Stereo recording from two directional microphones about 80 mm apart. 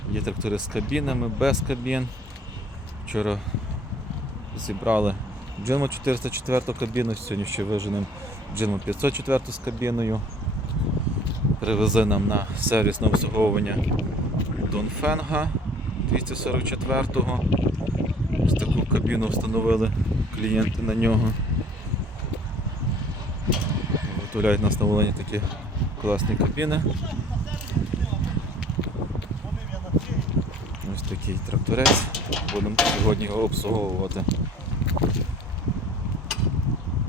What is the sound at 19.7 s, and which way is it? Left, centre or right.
Speech, centre.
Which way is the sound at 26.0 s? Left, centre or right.
Centre.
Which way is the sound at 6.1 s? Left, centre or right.
Right.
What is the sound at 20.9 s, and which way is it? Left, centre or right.
Speech, centre.